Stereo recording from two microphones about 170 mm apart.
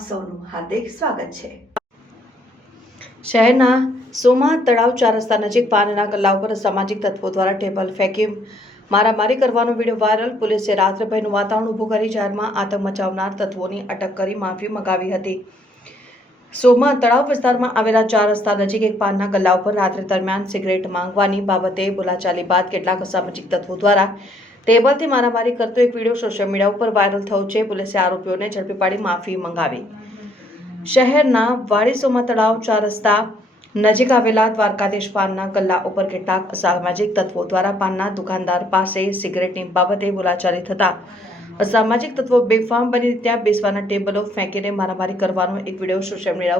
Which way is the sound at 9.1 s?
40° right (ahead or behind).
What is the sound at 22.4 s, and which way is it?
Speech, 40° right (ahead or behind).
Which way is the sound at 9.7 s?
5° right (ahead or behind).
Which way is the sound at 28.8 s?
5° left (ahead or behind).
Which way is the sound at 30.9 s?
10° left (ahead or behind).